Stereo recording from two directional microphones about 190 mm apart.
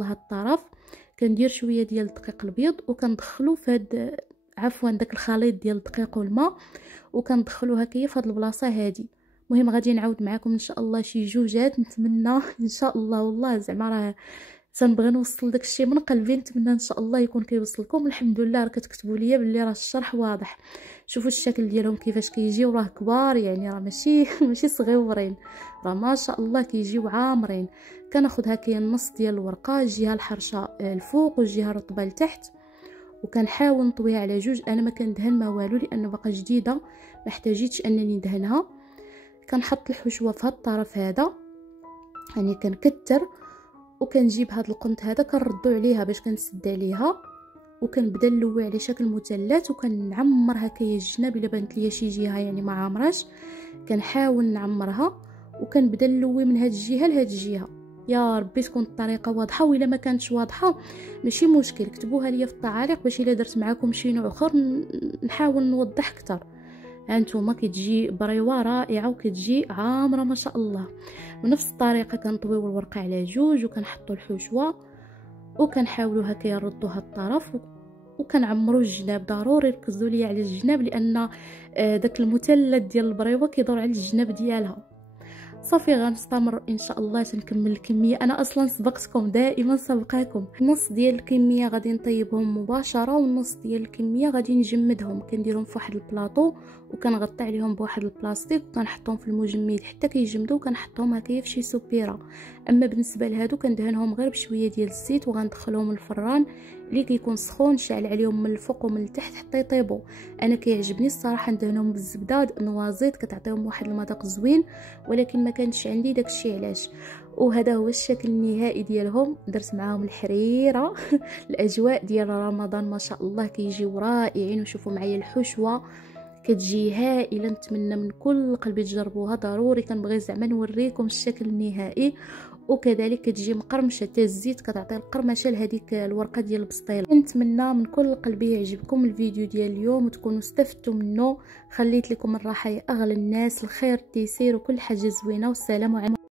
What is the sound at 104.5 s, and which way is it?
A woman's voice, 15° right (ahead or behind).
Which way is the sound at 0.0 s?
10° right (ahead or behind).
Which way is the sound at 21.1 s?
10° right (ahead or behind).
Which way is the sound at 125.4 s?
10° right (ahead or behind).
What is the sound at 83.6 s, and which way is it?
A woman's voice, 10° right (ahead or behind).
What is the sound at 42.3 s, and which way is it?
Speech, 15° right (ahead or behind).